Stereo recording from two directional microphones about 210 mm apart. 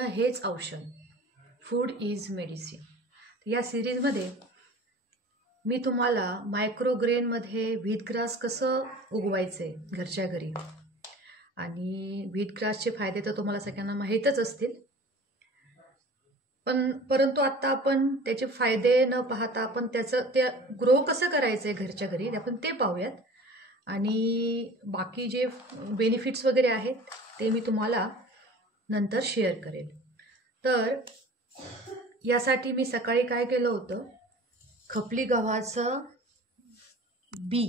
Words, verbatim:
हेच औषध, food is medicine. या सिरीजमध्ये मी तुम्हाला मायक्रोग्रेनमध्ये व्हीटग्रास कसं उगवायचं आहे घरच्या घरी, आणि व्हीटग्रासचे फायदे तर तुम्हाला सगळ्यांना माहीतच असतील, पण परंतु आता आपण त्याचे फायदे न पाहता आपण त्याचं ते ग्रो कसं करायचं आहे घरच्या घरी आपण ते पाहूयात. आणि बाकी जे बेनिफिट्स वगैरे आहेत ते मी तुम्हाला नंतर शेअर करेन. तर यासाठी मी सकाळी काय केलं होतं, खपली गव्हाचं बी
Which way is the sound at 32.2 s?
50° right (ahead or behind).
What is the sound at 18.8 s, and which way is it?
Speech, 50° right (ahead or behind).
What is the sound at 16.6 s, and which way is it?
Speech, 50° right (ahead or behind).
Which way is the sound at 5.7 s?
55° right (ahead or behind).